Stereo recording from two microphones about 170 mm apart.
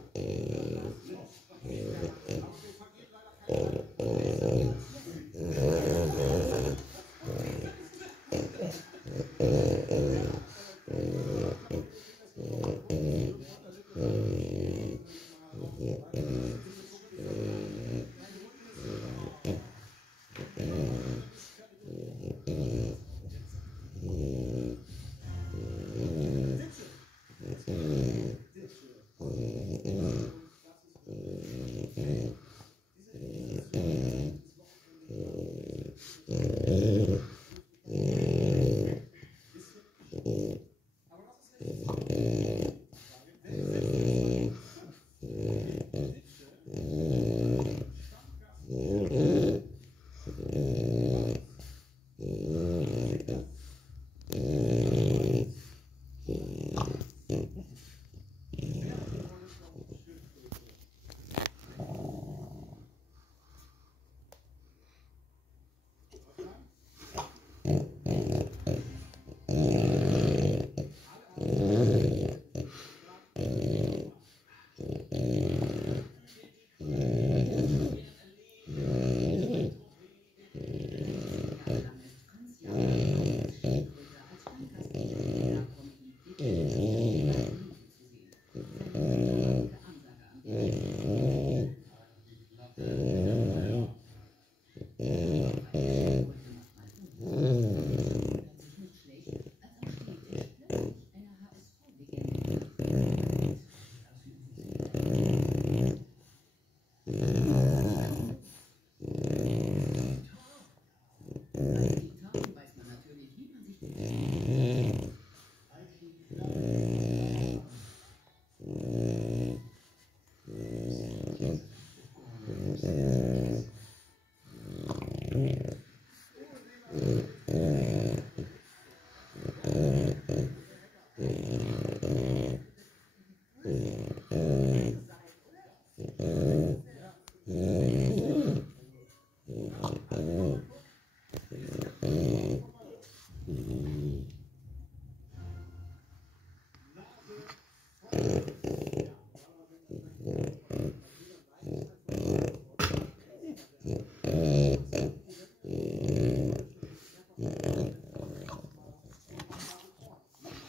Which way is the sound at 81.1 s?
Centre (ahead or behind).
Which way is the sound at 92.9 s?
10° left (ahead or behind).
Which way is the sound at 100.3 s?
10° left (ahead or behind).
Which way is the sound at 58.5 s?
15° right (ahead or behind).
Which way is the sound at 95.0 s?
5° left (ahead or behind).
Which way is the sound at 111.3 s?
10° left (ahead or behind).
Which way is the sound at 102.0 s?
10° left (ahead or behind).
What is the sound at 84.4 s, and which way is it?
Dog, centre (ahead or behind).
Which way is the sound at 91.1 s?
5° left (ahead or behind).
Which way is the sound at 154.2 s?
10° left (ahead or behind).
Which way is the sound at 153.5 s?
5° left (ahead or behind).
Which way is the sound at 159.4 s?
Centre (ahead or behind).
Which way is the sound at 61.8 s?
5° right (ahead or behind).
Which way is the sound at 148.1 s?
5° right (ahead or behind).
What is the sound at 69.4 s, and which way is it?
Snoring, 15° right (ahead or behind).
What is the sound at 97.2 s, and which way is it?
Dog, 20° left (ahead or behind).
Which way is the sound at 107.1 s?
10° left (ahead or behind).